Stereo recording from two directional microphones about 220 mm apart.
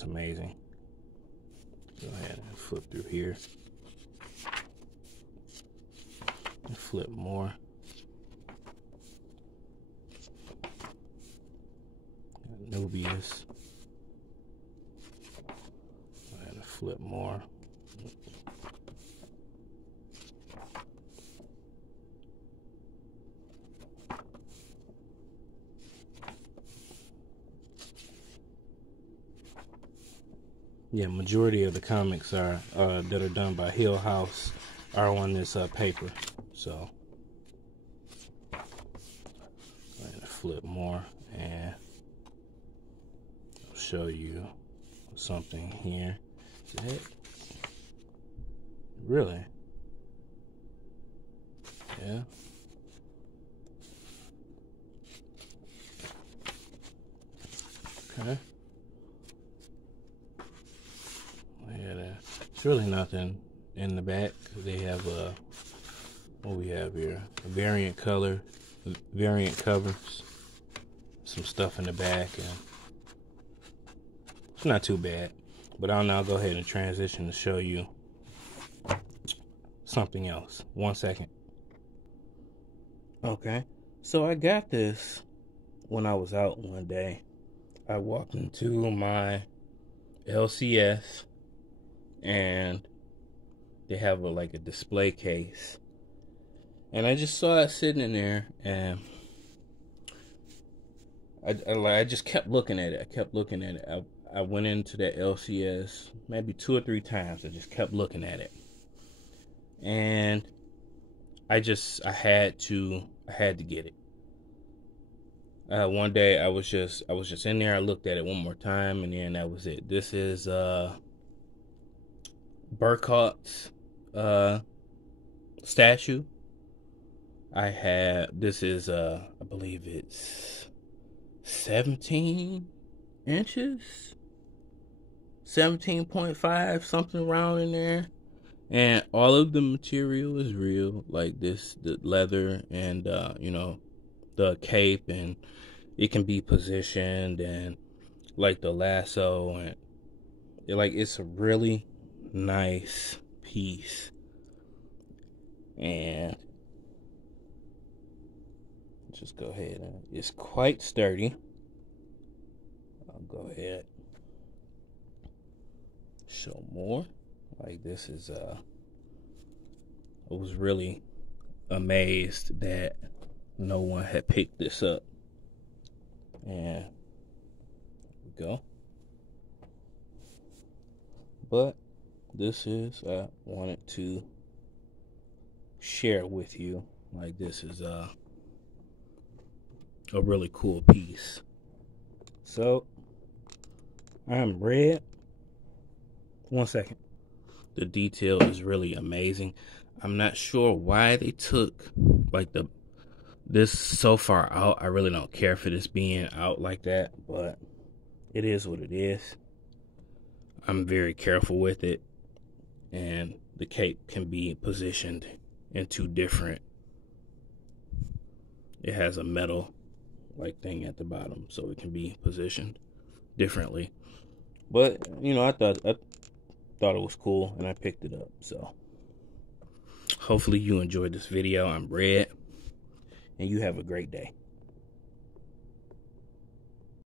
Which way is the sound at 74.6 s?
5° right (ahead or behind).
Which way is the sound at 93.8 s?
25° left (ahead or behind).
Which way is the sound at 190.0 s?
40° left (ahead or behind).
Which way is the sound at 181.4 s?
15° left (ahead or behind).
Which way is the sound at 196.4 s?
15° left (ahead or behind).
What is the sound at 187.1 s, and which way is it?
Speech, 25° left (ahead or behind).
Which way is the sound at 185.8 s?
10° left (ahead or behind).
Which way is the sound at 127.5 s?
25° left (ahead or behind).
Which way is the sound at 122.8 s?
25° left (ahead or behind).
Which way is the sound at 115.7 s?
30° left (ahead or behind).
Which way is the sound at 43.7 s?
10° right (ahead or behind).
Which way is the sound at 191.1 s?
20° left (ahead or behind).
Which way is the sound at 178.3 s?
25° left (ahead or behind).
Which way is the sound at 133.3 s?
10° left (ahead or behind).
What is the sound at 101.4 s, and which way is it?
Speech, 15° left (ahead or behind).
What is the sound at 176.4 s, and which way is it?
Speech, 20° left (ahead or behind).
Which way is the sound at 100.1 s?
20° left (ahead or behind).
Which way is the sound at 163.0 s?
10° left (ahead or behind).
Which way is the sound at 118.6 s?
25° left (ahead or behind).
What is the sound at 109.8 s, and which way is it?
Speech, 20° left (ahead or behind).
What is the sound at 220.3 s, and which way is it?
Speech, 25° left (ahead or behind).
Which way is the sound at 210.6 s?
40° left (ahead or behind).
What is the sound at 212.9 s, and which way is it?
Speech, 25° left (ahead or behind).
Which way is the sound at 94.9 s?
25° left (ahead or behind).